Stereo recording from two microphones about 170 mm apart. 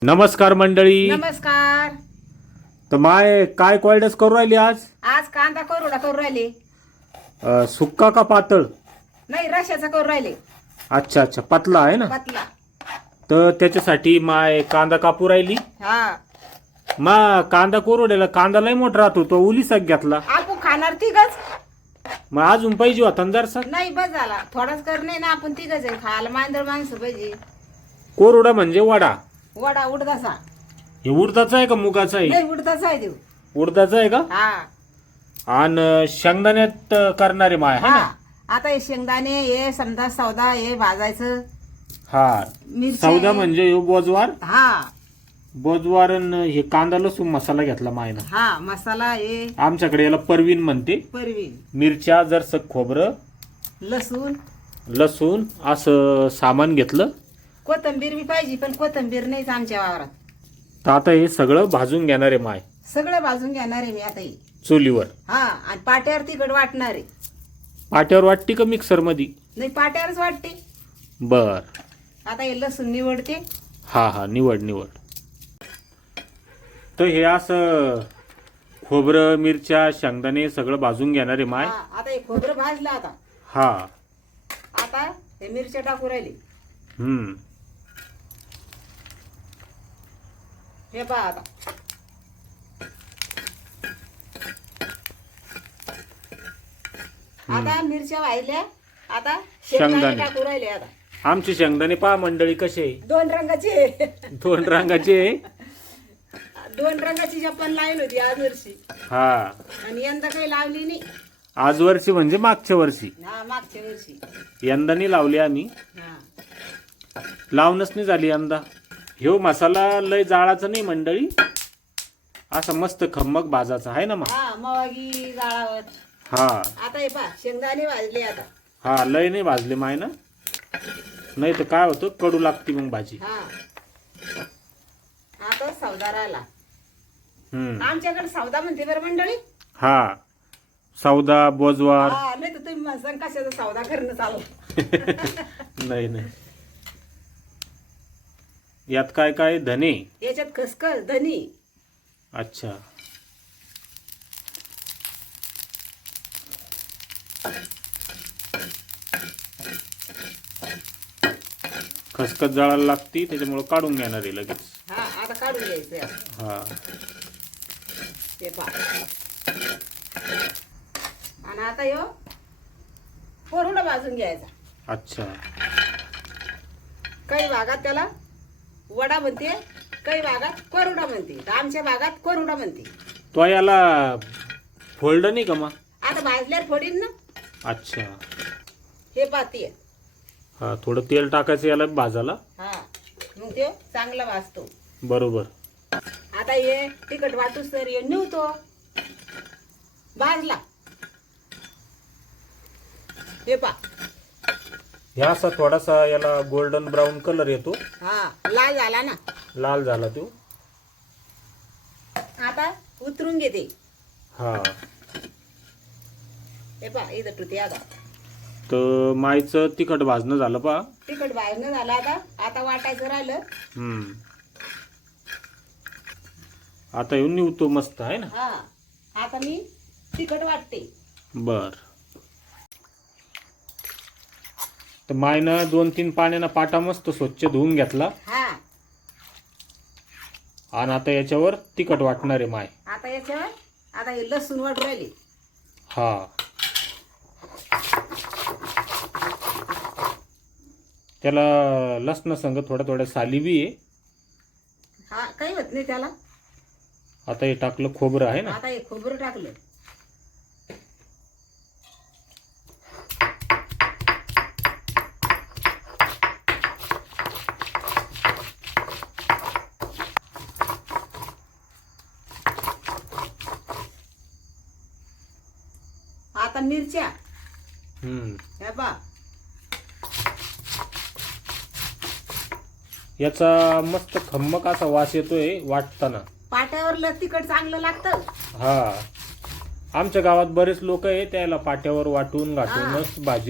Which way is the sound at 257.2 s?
Centre (ahead or behind).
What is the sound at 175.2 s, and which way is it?
Cutlery, 10° right (ahead or behind).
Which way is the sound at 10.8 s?
20° right (ahead or behind).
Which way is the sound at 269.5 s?
5° left (ahead or behind).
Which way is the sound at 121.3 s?
10° right (ahead or behind).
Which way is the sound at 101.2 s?
5° right (ahead or behind).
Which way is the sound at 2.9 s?
20° right (ahead or behind).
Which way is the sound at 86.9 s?
10° right (ahead or behind).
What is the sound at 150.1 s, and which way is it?
A woman's voice, 75° right (ahead or behind).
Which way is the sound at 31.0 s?
10° left (ahead or behind).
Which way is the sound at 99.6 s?
10° right (ahead or behind).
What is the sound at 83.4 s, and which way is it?
Speech, 5° right (ahead or behind).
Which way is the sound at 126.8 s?
70° right (ahead or behind).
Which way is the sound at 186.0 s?
70° right (ahead or behind).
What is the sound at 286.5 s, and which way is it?
A woman's voice, 20° right (ahead or behind).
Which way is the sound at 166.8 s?
Centre (ahead or behind).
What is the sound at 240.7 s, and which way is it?
Speech, centre (ahead or behind).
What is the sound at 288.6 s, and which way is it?
A man's voice, 5° left (ahead or behind).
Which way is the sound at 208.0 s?
80° right.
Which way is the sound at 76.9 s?
10° right (ahead or behind).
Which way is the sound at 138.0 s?
50° right (ahead or behind).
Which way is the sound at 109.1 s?
Centre (ahead or behind).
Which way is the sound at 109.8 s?
90° right.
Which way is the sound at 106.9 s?
80° right.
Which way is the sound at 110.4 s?
80° right.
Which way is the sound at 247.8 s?
15° right (ahead or behind).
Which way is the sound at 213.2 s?
90° right.